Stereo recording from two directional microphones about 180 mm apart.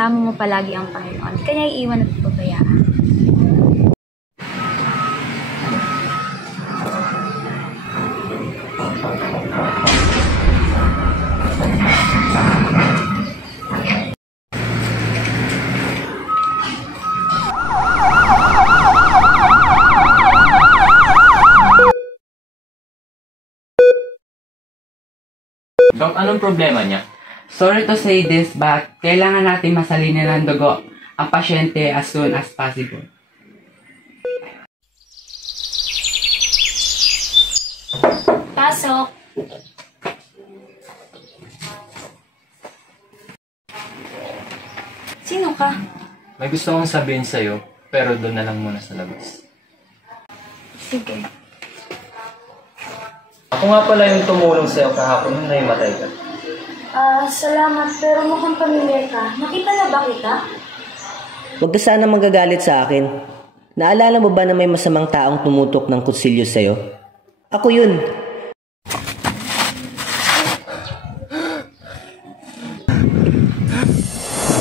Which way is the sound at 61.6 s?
45° right (ahead or behind).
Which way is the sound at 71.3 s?
25° left (ahead or behind).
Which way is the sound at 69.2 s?
10° left (ahead or behind).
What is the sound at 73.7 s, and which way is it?
Vehicle, centre (ahead or behind).